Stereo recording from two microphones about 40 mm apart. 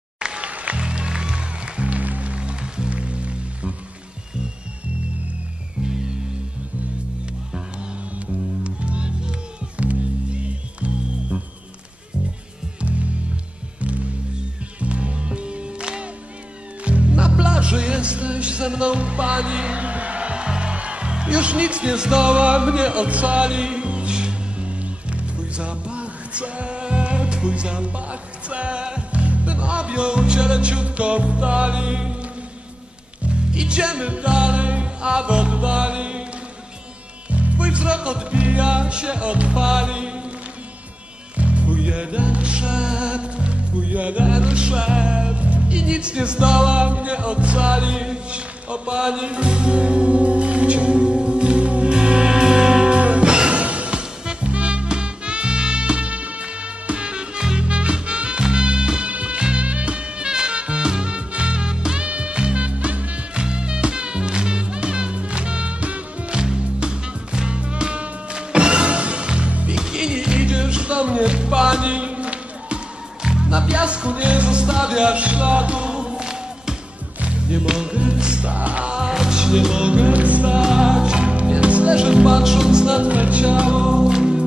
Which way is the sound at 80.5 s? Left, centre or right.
Centre.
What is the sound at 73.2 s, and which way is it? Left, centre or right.
Music, right.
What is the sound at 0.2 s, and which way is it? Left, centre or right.
Music, right.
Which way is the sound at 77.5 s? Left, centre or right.
Centre.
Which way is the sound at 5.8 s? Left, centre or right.
Centre.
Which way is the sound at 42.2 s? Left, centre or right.
Right.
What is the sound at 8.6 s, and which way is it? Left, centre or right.
Music, right.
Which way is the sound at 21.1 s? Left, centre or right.
Right.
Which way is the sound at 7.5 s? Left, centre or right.
Right.